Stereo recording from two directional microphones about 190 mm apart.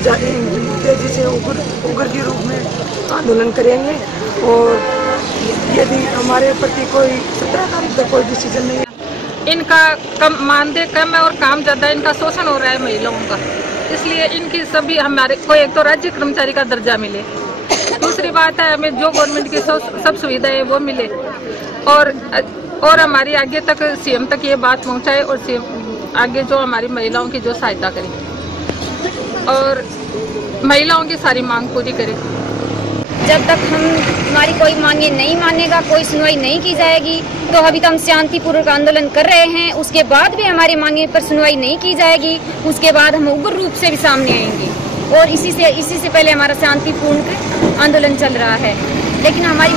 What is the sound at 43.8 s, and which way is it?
Speech, 5° left (ahead or behind).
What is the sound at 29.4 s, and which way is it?
Speech, centre (ahead or behind).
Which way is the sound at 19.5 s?
10° left (ahead or behind).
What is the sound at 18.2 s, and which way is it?
A man's voice, 10° left (ahead or behind).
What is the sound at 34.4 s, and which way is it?
A woman's voice, 5° left (ahead or behind).